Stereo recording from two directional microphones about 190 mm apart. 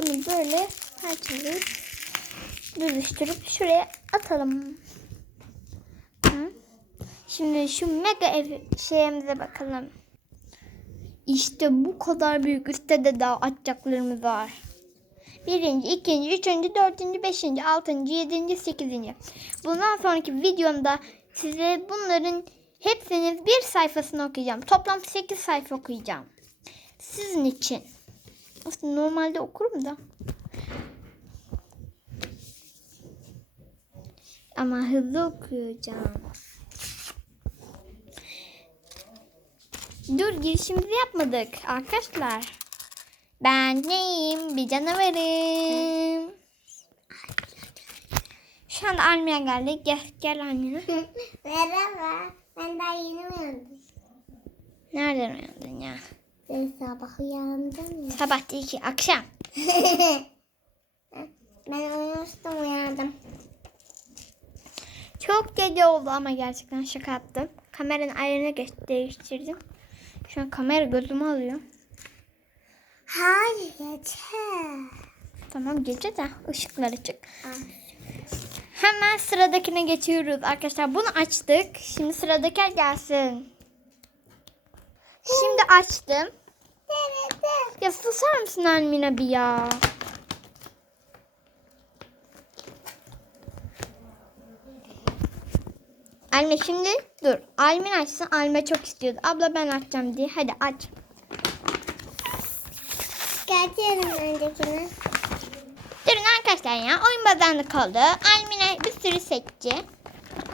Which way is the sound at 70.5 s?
10° right (ahead or behind).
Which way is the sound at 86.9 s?
30° left (ahead or behind).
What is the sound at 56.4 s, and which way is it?
A child's voice, 25° left (ahead or behind).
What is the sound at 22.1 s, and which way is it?
A child's voice, centre (ahead or behind).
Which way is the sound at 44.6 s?
Centre (ahead or behind).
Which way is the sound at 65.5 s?
15° right (ahead or behind).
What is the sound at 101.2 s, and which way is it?
Crumpling, 20° left (ahead or behind).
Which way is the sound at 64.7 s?
Centre (ahead or behind).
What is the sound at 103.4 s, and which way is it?
A child's voice, 20° left (ahead or behind).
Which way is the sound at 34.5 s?
5° right (ahead or behind).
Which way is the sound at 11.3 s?
15° right (ahead or behind).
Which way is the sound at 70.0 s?
5° right (ahead or behind).